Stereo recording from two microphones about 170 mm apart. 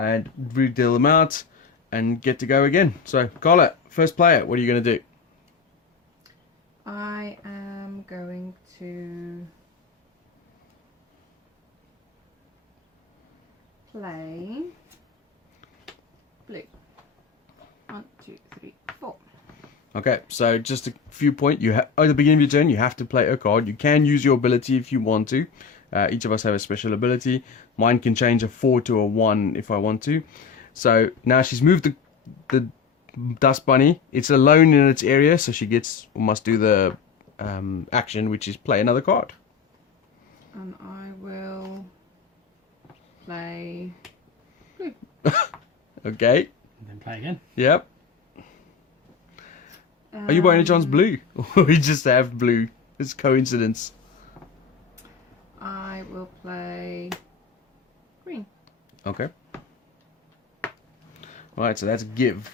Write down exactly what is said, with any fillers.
and redeal them out and get to go again. So, Carla, first player, what are you going to do? I am going to play blue. One, two, three, four. Okay, so just a few points. You have at the beginning of your turn, you have to play a card. You can use your ability if you want to. Uh, each of us have a special ability. Mine can change a four to a one if I want to. So now she's moved the the dust bunny. It's alone in its area, so she gets must do the um, action, which is play another card. And I will play blue. Okay. And then play again. Yep. Um, Are you by any chance blue? Or we just have blue? It's coincidence. I will play green. Okay. Alright, so that's give.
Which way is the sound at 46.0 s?
45° left (ahead or behind).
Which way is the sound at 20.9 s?
50° left (ahead or behind).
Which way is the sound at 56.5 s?
40° left (ahead or behind).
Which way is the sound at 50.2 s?
50° left (ahead or behind).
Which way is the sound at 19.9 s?
50° left (ahead or behind).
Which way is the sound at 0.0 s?
60° left (ahead or behind).